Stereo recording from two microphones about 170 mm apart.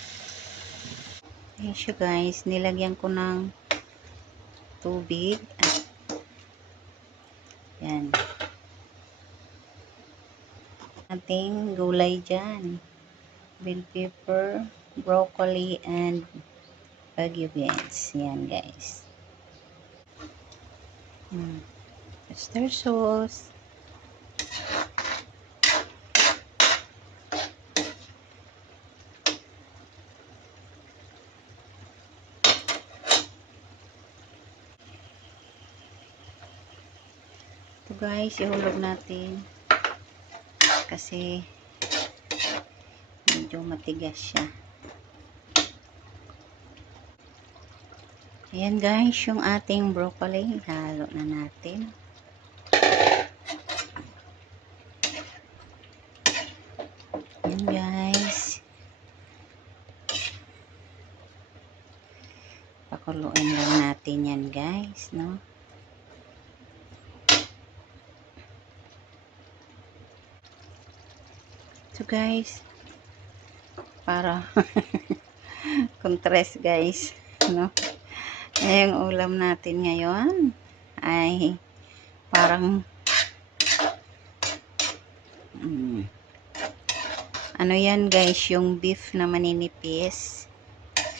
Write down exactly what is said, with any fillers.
Ayan siya guys, nilagyan ko ng tubig. Yan. Ating gulay dyan. Bell pepper, broccoli, and Baguio beans. Yan guys. Hmm. Oyster sauce. Ito guys, ihulog natin kasi medyo matigas siya. Ayan guys, yung ating broccoli, halo na natin. Ayan guys, pakuluin lang natin yan guys, no? So guys, para contrast guys, no? Yung ulam natin ngayon ay parang um, ano yan guys, yung beef na maninipis.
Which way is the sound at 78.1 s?
15° right (ahead or behind).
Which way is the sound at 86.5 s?
50° left (ahead or behind).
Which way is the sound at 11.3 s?
5° right (ahead or behind).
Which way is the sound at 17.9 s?
5° right (ahead or behind).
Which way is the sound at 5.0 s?
10° right (ahead or behind).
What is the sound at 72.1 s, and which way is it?
Speech, 15° right (ahead or behind).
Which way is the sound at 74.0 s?
20° right (ahead or behind).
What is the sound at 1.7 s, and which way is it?
Speech, 15° right (ahead or behind).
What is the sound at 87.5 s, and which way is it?
Speech, 15° right (ahead or behind).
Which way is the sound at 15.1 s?
5° right (ahead or behind).